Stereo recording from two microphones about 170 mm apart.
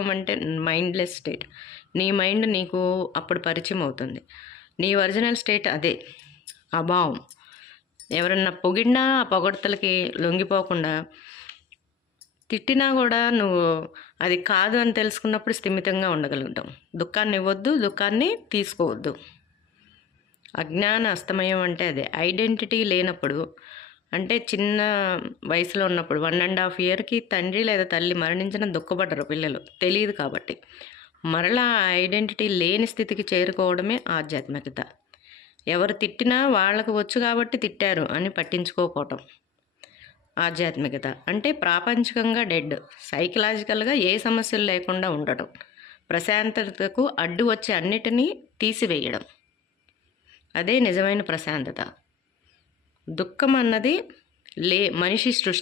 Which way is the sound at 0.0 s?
20° left (ahead or behind).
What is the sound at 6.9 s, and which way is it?
Speech, 15° left (ahead or behind).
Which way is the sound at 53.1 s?
30° left (ahead or behind).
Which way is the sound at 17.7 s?
35° left (ahead or behind).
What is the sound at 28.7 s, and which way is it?
Speech, 35° left (ahead or behind).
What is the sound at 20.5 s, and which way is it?
Speech, 25° left (ahead or behind).